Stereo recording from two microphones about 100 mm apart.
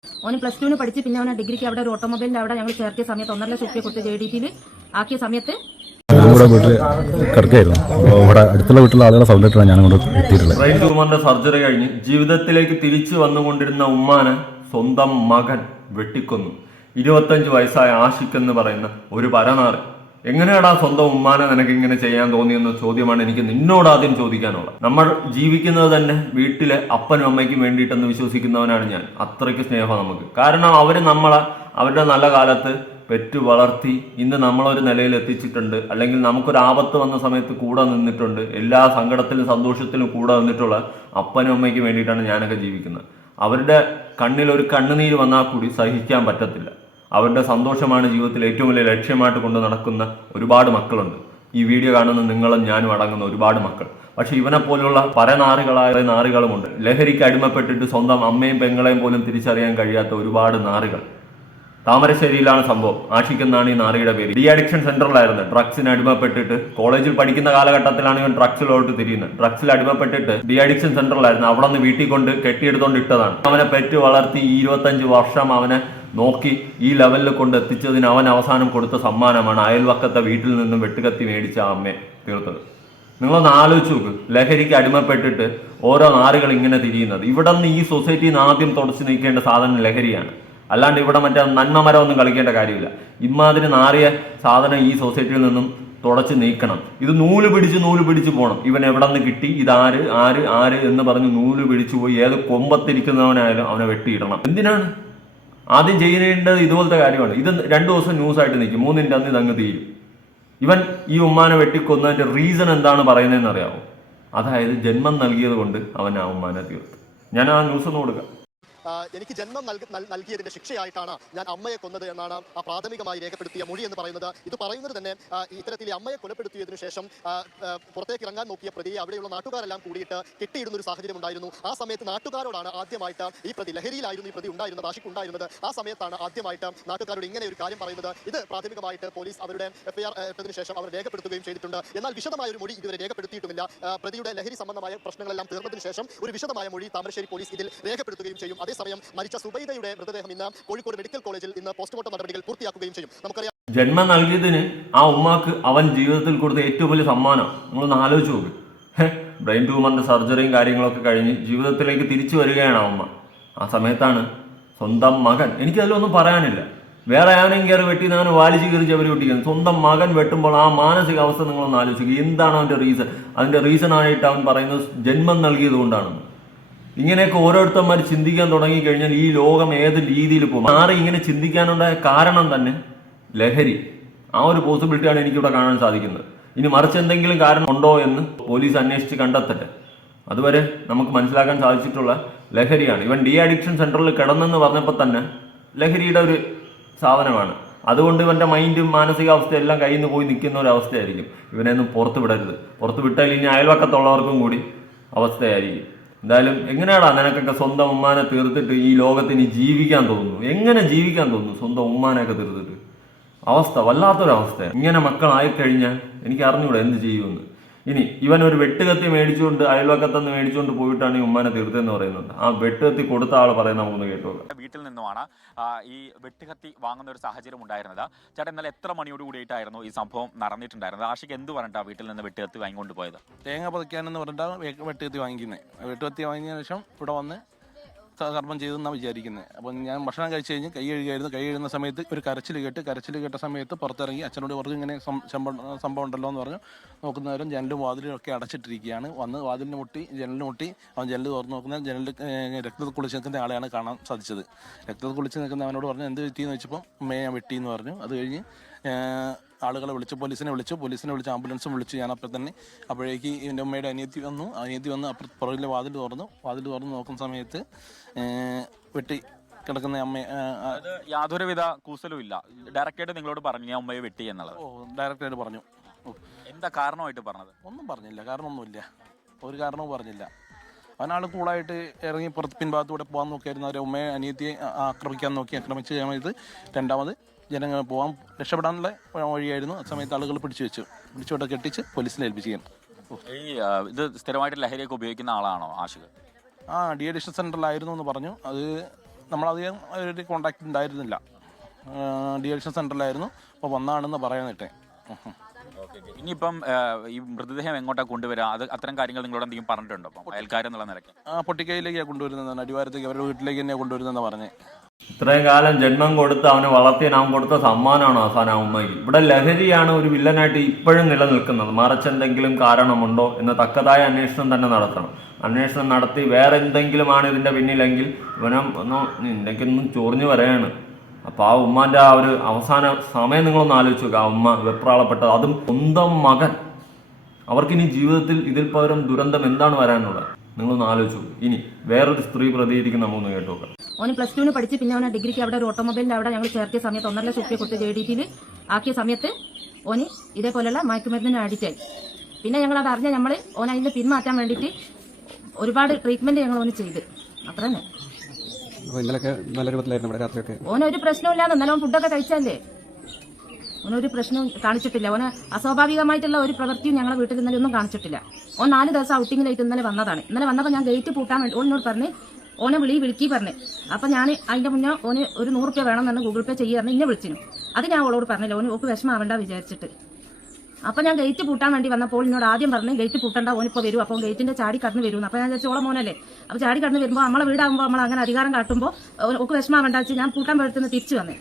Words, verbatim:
ഓന് പ്ലസ് ടുവിന് പഠിച്ച് പിന്നെ അവനെ ഡിഗ്രിക്ക് അവിടെ ഒരു ഓട്ടോമൊബൈലിന്റെ അവിടെ ഞങ്ങൾ ചേർത്തിയ സമയത്ത് ഒന്നര ലക്ഷം രൂപ കൊടുത്ത് ജെ ഡി ടിയിൽ ആക്കിയ സമയത്ത് ഇവിടെ വീട്ടിൽ കിടക്കായിരുന്നു. അപ്പോൾ ഇവിടെ അടുത്തുള്ള വീട്ടിലുള്ള ആളുകളെ സൗകര്യത്തിലാണ് ഞാൻ ഇവിടെ എത്തിയിട്ടുള്ളത്. ബ്രെയിൻ ട്യൂമറിന്റെ സർജറി കഴിഞ്ഞ് ജീവിതത്തിലേക്ക് തിരിച്ചു വന്നുകൊണ്ടിരുന്ന ഉമ്മാനെ സ്വന്തം മകൻ വെട്ടിക്കൊന്നു. ഇരുപത്തഞ്ച് വയസ്സായ ആഷിഖ് എന്ന് പറയുന്ന ഒരു പരനാറ്. എങ്ങനെയാടാ സ്വന്തം ഉമ്മാനെ നിനക്ക് ഇങ്ങനെ ചെയ്യാൻ തോന്നിയെന്ന ചോദ്യമാണ് എനിക്ക് നിന്നോട് ആദ്യം ചോദിക്കാനുള്ളത്. നമ്മൾ ജീവിക്കുന്നത് തന്നെ വീട്ടിലെ അപ്പനും അമ്മയ്ക്കും വേണ്ടിയിട്ടെന്ന് വിശ്വസിക്കുന്നവനാണ് ഞാൻ. അത്രയ്ക്ക് സ്നേഹം നമുക്ക്. കാരണം അവർ നമ്മളെ അവരുടെ നല്ല കാലത്ത് പെറ്റു വളർത്തി ഇന്ന് നമ്മളൊരു നിലയിൽ എത്തിച്ചിട്ടുണ്ട്. അല്ലെങ്കിൽ നമുക്കൊരു ആപത്ത് വന്ന സമയത്ത് കൂടെ നിന്നിട്ടുണ്ട്. എല്ലാ സങ്കടത്തിലും സന്തോഷത്തിലും കൂടെ നിന്നിട്ടുള്ള അപ്പനും അമ്മയ്ക്കും വേണ്ടിയിട്ടാണ് ഞാനൊക്കെ ജീവിക്കുന്നത്. അവരുടെ കണ്ണിൽ ഒരു കണ്ണുനീര് വന്നാൽ കൂടി സഹിക്കാൻ പറ്റത്തില്ല. അവരുടെ സന്തോഷമാണ് ജീവിതത്തിൽ ഏറ്റവും വലിയ ലക്ഷ്യമായിട്ട് കൊണ്ട് നടക്കുന്ന ഒരുപാട് മക്കളുണ്ട്. ഈ വീഡിയോ കാണുന്ന നിങ്ങളും ഞാനും അടങ്ങുന്ന ഒരുപാട് മക്കൾ. പക്ഷെ ഇവനെ പോലുള്ള പരനാറുകളായ നാറുകളുമുണ്ട്. ലഹരിക്ക് അടിമപ്പെട്ടിട്ട് സ്വന്തം അമ്മയും പെങ്ങളെയും പോലും തിരിച്ചറിയാൻ കഴിയാത്ത ഒരുപാട് നാറുകൾ. താമരശ്ശേരിയിലാണ് സംഭവം. ആഷിഖ് എന്നാണ് ഈ നാറിയുടെ പേര്. De addiction സെന്ററിലായിരുന്നു. ഡ്രഗ്സിന് അടിമപ്പെട്ടിട്ട് കോളേജിൽ പഠിക്കുന്ന കാലഘട്ടത്തിലാണ് ഇവൻ ഡ്രഗ്സിലോട്ട് തിരിയുന്നത്. ഡ്രഗ്സിൽ അടിമപ്പെട്ടിട്ട് ഡി അഡിക്ഷൻ സെന്ററിലായിരുന്നു. അവിടെ നിന്ന് വീട്ടിൽ കൊണ്ട് കെട്ടിയെടുത്തോണ്ട് ഇട്ടതാണ്. അവനെ പെറ്റു വളർത്തി ഈ ഇരുപത്തഞ്ച് വർഷം അവനെ നോക്കി ഈ ലെവലിൽ കൊണ്ട് എത്തിച്ചതിന് അവൻ അവസാനം കൊടുത്ത സമ്മാനമാണ് അയൽവക്കത്തെ വീട്ടിൽ നിന്നും വെട്ടുകത്തി മേടിച്ച അമ്മയെ തീർത്തത്. നിങ്ങളൊന്ന് ആലോചിച്ച് നോക്ക്. ലഹരിക്ക് അടിമപ്പെട്ടിട്ട് ഓരോ നാറുകൾ ഇങ്ങനെ തിരിയുന്നത്. ഇവിടെ നിന്ന് ഈ സൊസൈറ്റിയിൽ നിന്ന് ആദ്യം തുടച്ചു നീക്കേണ്ട സാധനം ലഹരിയാണ്. അല്ലാണ്ട് ഇവിടെ മറ്റേ നന്മമരം ഒന്നും കളിക്കേണ്ട കാര്യമില്ല. ഇമാതിരി നാറിയ സാധനം ഈ സൊസൈറ്റിയിൽ നിന്നും തുടച്ച് നീക്കണം. ഇത് നൂല് പിടിച്ച് നൂല് പിടിച്ച് പോകണം. ഇവൻ എവിടെ നിന്ന് കിട്ടി, ഇതാര് ആര് ആര് എന്ന് പറഞ്ഞ് നൂല് പിടിച്ചു പോയി ഏത് കൊമ്പത്തിരിക്കുന്നവനായാലും അവനെ വെട്ടിയിടണം. എന്തിനാണ്? ആദ്യം ചെയ്യേണ്ടത് ഇതുപോലത്തെ കാര്യമാണ്. ഇത് രണ്ടു ദിവസം ന്യൂസായിട്ട് നിൽക്കും, മൂന്നിൻ്റെ അന്ന് ഇതങ്ങ് തീരും. ഇവൻ ഈ ഉമ്മാനെ വെട്ടിക്കൊന്നതിൻ്റെ റീസൺ എന്താണ് പറയുന്നതെന്ന് അറിയാമോ? അതായത് ജന്മം നൽകിയത് കൊണ്ട് അവൻ ആ ഉമ്മാനെ തീർത്തു. ഞാൻ ആ ന്യൂസ് ഒന്ന് കൊടുക്കാം. എനിക്ക് ജന്മം നൽകിയതിന്റെ ശിക്ഷയായിട്ടാണ് ഞാൻ അമ്മയെ കൊന്നത് എന്നാണ് പ്രാഥമികമായി രേഖപ്പെടുത്തിയ മൊഴി എന്ന് പറയുന്നത്. ഇത് പറയുന്നത് തന്നെ ഇത്തരത്തിൽ അമ്മയെ കൊലപ്പെടുത്തിയതിനു ശേഷം പുറത്തേക്ക് ഇറങ്ങാൻ നോക്കിയ പ്രതിയെ അവിടെയുള്ള നാട്ടുകാരെല്ലാം കൂടിയിട്ട് കെട്ടിയിടുന്ന ഒരു സാഹചര്യം ഉണ്ടായിരുന്നു. ആ സമയത്ത് നാട്ടുകാരോടാണ് ആദ്യമായിട്ട് ഈ പ്രതി ലഹരിയിലായിരുന്നു ഈ പ്രതി ഉണ്ടായിരുന്നത്, ആഷിഖ് ഉണ്ടായിരുന്നത്. ആ സമയത്താണ് ആദ്യമായിട്ട് നാട്ടുകാരോട് ഇങ്ങനെ ഒരു കാര്യം പറയുന്നത്. ഇത് പ്രാഥമികമായിട്ട് പോലീസ് അവരുടെ എഫ്ഐആർ ഇട്ടതിനു ശേഷം അവർ രേഖപ്പെടുത്തുകയും ചെയ്തിട്ടുണ്ട്. എന്നാൽ വിശദമായ ഒരു മൊഴി ഇതുവരെ രേഖപ്പെടുത്തിയിട്ടുമില്ല. പ്രതിയുടെ ലഹരി സംബന്ധമായ പ്രശ്നങ്ങളെല്ലാം തീർന്നതിനു ശേഷം ഒരു വിശദമായ മൊഴി താമരശ്ശേരി പോലീസ് ഇതിൽ രേഖപ്പെടുത്തുകയും ചെയ്യും. അതേസമയം മരിച്ച സുബൈദയുടെ മൃതദേഹം ഇന്ന് കോഴിക്കോട് മെഡിക്കൽ കോളേജിൽ ഇന്ന് പോസ്റ്റ്മോർട്ടം നടപടികൾ പൂർത്തിയാക്കുകയും ചെയ്യും. നമുക്കറിയാം, ജന്മം നൽകിയതിന് ആ ഉമ്മാക്ക് അവൻ ജീവിതത്തിൽ കൊടുത്ത ഏറ്റവും വലിയ സമ്മാനം. നിങ്ങളൊന്ന് ആലോചിച്ച് നോക്ക്. ബ്രെയിൻ ട്യൂമറിന്റെ സർജറിയും കാര്യങ്ങളൊക്കെ കഴിഞ്ഞ് ജീവിതത്തിലേക്ക് തിരിച്ചു വരികയാണ് ആ ഉമ്മ. ആ സമയത്താണ് സ്വന്തം മകൻ, എനിക്കതിലൊന്നും പറയാനില്ല, വേറെ ആരും കയറി വെട്ടി അവന് വാലിച്ച് കയറിച്ച് അവർ വെട്ടിക്കുന്നത്. സ്വന്തം മകൻ വെട്ടുമ്പോൾ ആ മാനസികാവസ്ഥ നിങ്ങളൊന്ന് ആലോചിക്കുക. എന്താണ് അവൻ്റെ റീസൺ? അതിൻ്റെ റീസൺ ആയിട്ട് അവൻ പറയുന്നത് ജന്മം നൽകിയത് കൊണ്ടാണെന്ന്. ഇങ്ങനെയൊക്കെ ഓരോരുത്തന്മാർ ചിന്തിക്കാൻ തുടങ്ങിക്കഴിഞ്ഞാൽ ഈ ലോകം ഏത് രീതിയിൽ പോകും? ആരെ ഇങ്ങനെ ചിന്തിക്കാനുണ്ടായ കാരണം തന്നെ ലഹരി. ആ ഒരു പോസിബിലിറ്റിയാണ് എനിക്കിവിടെ കാണാൻ സാധിക്കുന്നത്. ഇനി മറിച്ച് എന്തെങ്കിലും കാരണം ഉണ്ടോ എന്ന് പോലീസ് അന്വേഷിച്ച് കണ്ടെത്തട്ടെ. അതുവരെ നമുക്ക് മനസ്സിലാക്കാൻ സാധിച്ചിട്ടുള്ള ലഹരിയാണ്. ഇവൻ ഡി അഡിക്ഷൻ സെന്ററിൽ കിടന്നെന്ന് പറഞ്ഞപ്പോൾ തന്നെ ലഹരിയുടെ ഒരു സാധനമാണ്. അതുകൊണ്ട് ഇവൻ്റെ മൈൻഡും മാനസികാവസ്ഥ എല്ലാം കയ്യിൽ നിന്ന് പോയി നിൽക്കുന്ന ഒരു അവസ്ഥയായിരിക്കും. ഇവനെയൊന്നും പുറത്ത് വിടരുത്. പുറത്ത് വിട്ടാൽ ഇനി അയൽവക്കത്തുള്ളവർക്കും കൂടി അവസ്ഥയായിരിക്കും. എന്തായാലും എങ്ങനെയാടാ നിനക്കൊക്കെ സ്വന്തം ഉമ്മാനെ തീർത്തിട്ട് ഈ ലോകത്തിന് ജീവിക്കാൻ തോന്നുന്നു? എങ്ങനെ ജീവിക്കാൻ തോന്നുന്നു സ്വന്തം ഉമ്മാനെയൊക്കെ തീർത്തിട്ട്? അവസ്ഥ വല്ലാത്തൊരവസ്ഥ. ഇങ്ങനെ മക്കളായി കഴിഞ്ഞാൽ എനിക്ക് അറിഞ്ഞൂടെ എന്ത് ചെയ്യുമെന്ന്. ഇനി ഇവൻ ഒരു വെട്ടുകത്തി മേടിച്ചുകൊണ്ട് അയൽവക്കത്തുനിന്ന് മേടിച്ചുകൊണ്ട് പോയിട്ടാണ് ഈ ഉമ്മാനെ തീർത്തെന്ന് പറയുന്നുണ്ട്. ആ വെട്ടുകത്തി കൊടുത്ത ആൾ പറയുന്നത് നമുക്കൊന്ന് കേട്ടു. വീട്ടിൽ നിന്നുമാണ് ഈ വെട്ടുകത്തി വാങ്ങുന്ന ഒരു സാഹചര്യം ഉണ്ടായിരുന്നത്. ചേട്ടൻ ഇന്നലെ എത്ര മണിയോട് കൂടിയിട്ടായിരുന്നു ഈ സംഭവം നടന്നിട്ടുണ്ടായിരുന്നത്? ആഷിക്ക് എന്ത് പറഞ്ഞിട്ടാ വീട്ടിൽ നിന്ന് വെട്ടുകത്തി വാങ്ങിക്കൊണ്ട് പോയത്? തേങ്ങ പതിക്കാനെന്ന് പറഞ്ഞിട്ടാണ് വെട്ടുകത്തി വാങ്ങിക്കുന്നത്. വെട്ടുകത്തി വാങ്ങിയതിനു ശേഷം ഇവിടെ വന്ന് കർമ്മം ചെയ്തെന്നാണ് വിചാരിക്കുന്നത്. അപ്പം ഞാൻ ഭക്ഷണം കഴിച്ച് കഴിഞ്ഞ് കൈ കഴുകായിരുന്നു. കൈ കഴുകുന്ന സമയത്ത് ഒരു കരച്ചിൽ കേട്ട് കരച്ചിൽ കേട്ട സമയത്ത് പുറത്തിറങ്ങി അച്ഛനോട് പറഞ്ഞു ഇങ്ങനെ സംഭവം ഉണ്ടല്ലോ എന്ന് പറഞ്ഞു. നോക്കുന്നവരും ജനലും വാതിലും ഒക്കെ അടച്ചിട്ടിരിക്കുകയാണ്. വന്ന് വാതിലിന് മുട്ടി ജനലിന് മുട്ടി അവൻ ജനൽ തുറന്ന് നോക്കുന്ന ജനലിൽ രക്തത്തിൽ കുളിച്ച് നിൽക്കുന്ന ആളെയാണ് കാണാൻ സാധിച്ചത്. രക്തത്തിൽ കുളിച്ച് നിൽക്കുന്ന അവനോട് പറഞ്ഞു എന്ത് പറ്റിയെന്ന് വെച്ചപ്പോൾ അമ്മയെ ഞാൻ വെട്ടിയെന്ന് പറഞ്ഞു. അത് കഴിഞ്ഞ് ആളുകളെ വിളിച്ചു, പോലീസിനെ വിളിച്ചു പോലീസിനെ വിളിച്ച് ആംബുലൻസും വിളിച്ചു. ഞാനപ്പം തന്നെ അപ്പോഴേക്ക് എൻ്റെ ഉമ്മയുടെ അനിയത്തി വന്നു. അനിയത്തി വന്ന് അപ്പുറത്ത് പുറകിലെ വാതിൽ തുറന്നു. വാതിൽ തുറന്ന് നോക്കുന്ന സമയത്ത് വെട്ടി കിടക്കുന്ന അമ്മ യാതൊരുവിധ കൂസലും ഇല്ല. ഡയറക്റ്റായിട്ട് നിങ്ങളോട് പറഞ്ഞു ഞാൻ ഉമ്മയെ വെട്ടി എന്നുള്ളത്? ഓ ഡയറക്റ്റായിട്ട് പറഞ്ഞു. എന്താ കാരണമായിട്ട് പറഞ്ഞത്? ഒന്നും പറഞ്ഞില്ല, കാരണമൊന്നുമില്ല, ഒരു കാരണവും പറഞ്ഞില്ല. അവനാൾ കൂളായിട്ട് ഇറങ്ങി പുറത്ത് പിൻഭാഗത്തൂടെ പോകാൻ നോക്കിയായിരുന്നു. അവരെ ഉമ്മയെ അനിയത്തിയെ ആക്രമിക്കാൻ നോക്കി. ആക്രമിച്ച് സമയത്ത് രണ്ടാമത് ജനങ്ങൾ പോകാൻ രക്ഷപ്പെടാനുള്ള വഴിയായിരുന്നു. ആ സമയത്ത് ആളുകൾ പിടിച്ചു വെച്ചു. പിടിച്ചോട്ടെ കെട്ടിച്ച് പോലീസിനെ ഏൽപ്പിച്ചു. ഈ ഇത് സ്ഥിരമായിട്ട് ലഹരിയൊക്കെ ഉപയോഗിക്കുന്ന ആളാണോ ആഷിഖ്? ആ ഡി അഡിക്ഷൻ സെൻ്ററിലായിരുന്നു എന്ന് പറഞ്ഞു. അത് നമ്മളധികം ഒരു കോണ്ടാക്ട് ഉണ്ടായിരുന്നില്ല. De addiction സെൻ്ററിലായിരുന്നു. അപ്പോൾ വന്നാണെന്ന് പറയാനിട്ടെ. ഇനിയിപ്പം ഈ മൃതദേഹം എങ്ങോട്ടാണ് കൊണ്ടുവരിക? അത് അത്തരം കാര്യങ്ങൾ നിങ്ങളോട് എന്തെങ്കിലും പറഞ്ഞിട്ടുണ്ടോ? അപ്പം അയൽക്കാരെന്നുള്ള നിലയ്ക്ക് ആ പൊട്ടിക്കയിലേക്കാണ് കൊണ്ടുവരുന്നതാണ്. അടിവാരത്തേക്ക് അവരുടെ വീട്ടിലേക്ക് തന്നെയാണ് കൊണ്ടുവരുന്നതെന്ന് പറഞ്ഞേ. ഇത്രയും കാലം ജന്മം കൊടുത്ത് അവന് വളർത്തിയ അവൻ കൊടുത്ത സമ്മാനമാണ് അവസാനം ആ ഉമ്മയ്ക്ക്. ഇവിടെ ലഹരിയാണ് ഒരു വില്ലനായിട്ട് ഇപ്പോഴും നിലനിൽക്കുന്നത്. മറിച്ചെന്തെങ്കിലും കാരണമുണ്ടോ എന്ന് തക്കതായ അന്വേഷണം തന്നെ നടത്തണം. അന്വേഷണം നടത്തി വേറെ എന്തെങ്കിലുമാണ് ഇതിൻ്റെ പിന്നിലെങ്കിൽ ഇവനെ നിനക്കൊന്നും ചൊറിഞ്ഞു വരെയാണ്. അപ്പോൾ ആ ഉമ്മാൻ്റെ ആ ഒരു അവസാന സമയം നിങ്ങളൊന്ന് ആലോചിച്ച് നോക്കുക. ആ ഉമ്മ വെപ്രാളപ്പെട്ടത്, അതും സ്വന്തം മകൻ. അവർക്കിനി ജീവിതത്തിൽ ഇതിൽ പകരം ദുരന്തം എന്താണ് വരാനുള്ളത് നിങ്ങളൊന്ന് ആലോചിച്ചു. ഇനി വേറൊരു സ്ത്രീ പ്രതികരിക്കുന്ന നമ്മളൊന്ന് കേട്ടു നോക്കാം. ഓന് പ്ലസ് ടുവിന് പഠിച്ച് പിന്നെ അവനെ ഡിഗ്രിക്ക് അവിടെ ഒരു ഓട്ടോമൊബൈലിൽ അവിടെ ഞങ്ങൾ ചേർത്തിയ സമയത്ത് ഒന്നര ലക്ഷം റുപ്യ കൊടുത്ത് ജെ ഡി ടിയിൽ ആക്കിയ സമയത്ത് ഓന് ഇതേപോലെയുള്ള മയക്കുമരുന്നിന് അഡിക്റ്റായി. പിന്നെ ഞങ്ങൾ അത് അറിഞ്ഞ നമ്മൾ ഓൻ അതിന് പിന്മാറ്റാൻ വേണ്ടിയിട്ട് ഒരുപാട് ട്രീറ്റ്മെന്റ് ഞങ്ങൾ ഓന് ചെയ്ത്. അത്ര തന്നെ. ഓനൊരു പ്രശ്നമില്ലാന്ന്. എന്നാലും ഓൻ ഫുഡൊക്കെ കഴിച്ചല്ലേ. ഓനൊരു പ്രശ്നവും കാണിച്ചിട്ടില്ല. ഓന് അസ്വാഭാവികമായിട്ടുള്ള ഒരു പ്രവൃത്തിയും ഞങ്ങളെ വീട്ടിൽ ഇന്നലെ ഒന്നും കാണിച്ചിട്ടില്ല. ഓൻ നാല് ദിവസം ഔട്ടിങ്ങിലായിട്ട് ഇന്നലെ വന്നതാണ്. ഇന്നലെ വന്നപ്പോൾ ഞാൻ ഗേറ്റ് പൂട്ടാൻ വേണ്ടി ഓനോട് പറഞ്ഞ് ഓനെ വിളി വിളിക്കി പറഞ്ഞ്. അപ്പൊ ഞാൻ അതിന്റെ മുന്നേ ഓന് ഒരു നൂറ് രൂപ വേണം എന്ന് ഗൂഗിൾ പേ ചെയ്യാറുണ്ട്. ഇന്നെ വിളിച്ചിരുന്നു. അത് ഞാൻ ഓളോട് പറഞ്ഞില്ല. ഓന് ഓക്ക് വിഷമാവണ്ട വിചാരിച്ചിട്ട്. അപ്പൊ ഞാൻ ഗേറ്റ് പൂട്ടാൻ വേണ്ടി വന്നപ്പോൾ എന്നോട് ആദ്യം പറഞ്ഞു ഗേറ്റ് പൂട്ടണ്ട, ഓനിപ്പോ വരും. അപ്പോൾ ഗേറ്റിന്റെ ചാടി കടന്ന് വരുന്നു. അപ്പൊ ഞാൻ ചോളം മോനല്ലേ. അപ്പൊ ചാടി കടന്ന് വരുമ്പോൾ നമ്മളെ വീടാകുമ്പോൾ നമ്മൾ അങ്ങനെ അധികാരം കാട്ടുമ്പോൾ ഓക്ക് വിഷമാവണ്ട വെച്ച് ഞാൻ പൂട്ടാൻ പറ്റുന്ന തിരിച്ചു വന്നേ.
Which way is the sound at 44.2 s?
20° left (ahead or behind).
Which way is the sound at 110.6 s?
20° left (ahead or behind).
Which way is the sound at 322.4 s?
20° left (ahead or behind).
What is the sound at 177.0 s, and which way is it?
A man's voice, 15° left (ahead or behind).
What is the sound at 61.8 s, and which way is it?
A man's voice, 20° left (ahead or behind).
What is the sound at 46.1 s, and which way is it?
A man's voice, 15° left (ahead or behind).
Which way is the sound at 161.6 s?
15° left (ahead or behind).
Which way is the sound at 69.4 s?
15° left (ahead or behind).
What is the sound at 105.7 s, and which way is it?
A man's voice, 20° left (ahead or behind).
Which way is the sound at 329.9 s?
20° left (ahead or behind).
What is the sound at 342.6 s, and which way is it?
A man's voice, 20° left (ahead or behind).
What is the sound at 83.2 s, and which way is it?
A man's voice, 20° left (ahead or behind).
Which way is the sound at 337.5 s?
15° left (ahead or behind).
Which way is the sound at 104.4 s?
Centre (ahead or behind).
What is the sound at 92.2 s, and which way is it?
A man's voice, 15° left (ahead or behind).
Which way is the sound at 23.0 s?
15° left (ahead or behind).